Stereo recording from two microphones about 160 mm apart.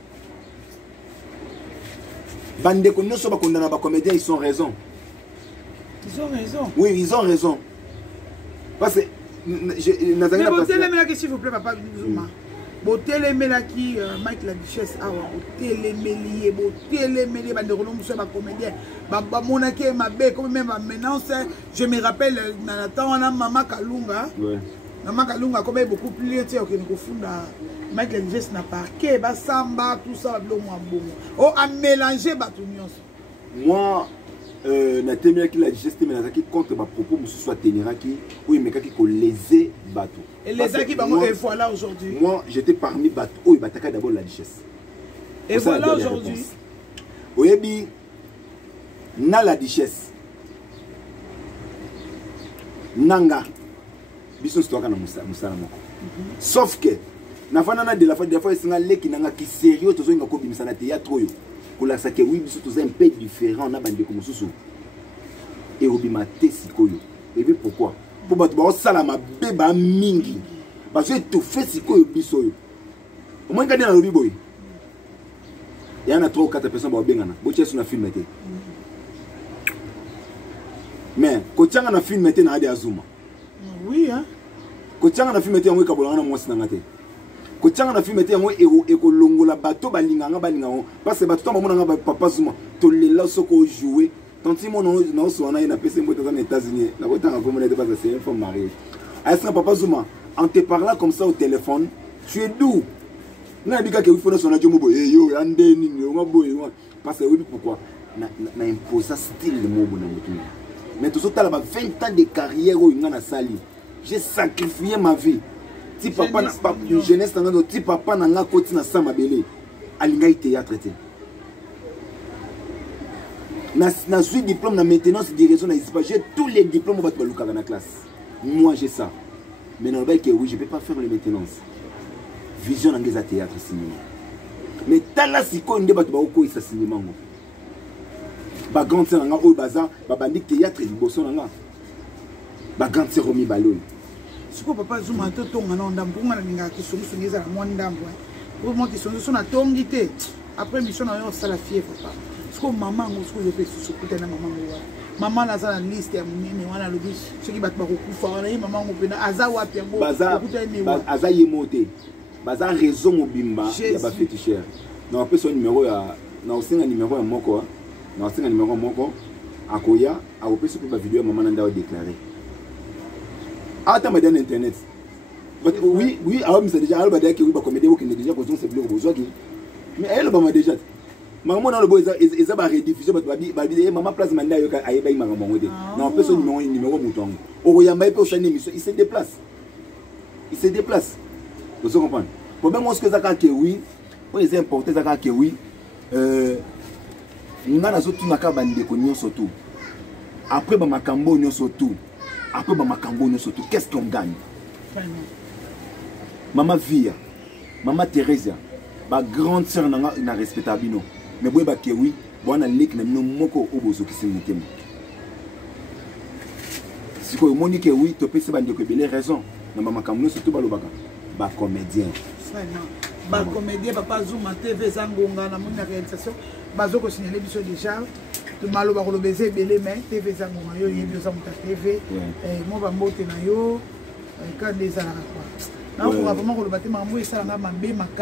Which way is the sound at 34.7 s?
10° left (ahead or behind).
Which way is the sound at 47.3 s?
5° left (ahead or behind).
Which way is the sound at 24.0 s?
15° right (ahead or behind).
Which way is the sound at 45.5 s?
10° right (ahead or behind).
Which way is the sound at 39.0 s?
Centre (ahead or behind).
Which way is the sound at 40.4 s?
20° right (ahead or behind).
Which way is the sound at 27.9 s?
15° right (ahead or behind).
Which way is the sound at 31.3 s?
15° right (ahead or behind).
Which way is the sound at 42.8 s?
Centre (ahead or behind).